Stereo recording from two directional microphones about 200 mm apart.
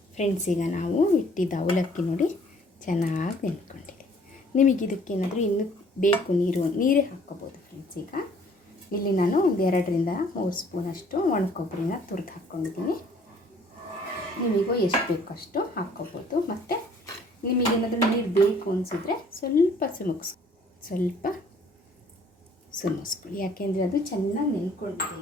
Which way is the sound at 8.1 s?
45° left (ahead or behind).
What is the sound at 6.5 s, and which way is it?
A woman's voice, 45° left (ahead or behind).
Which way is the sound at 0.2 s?
35° left (ahead or behind).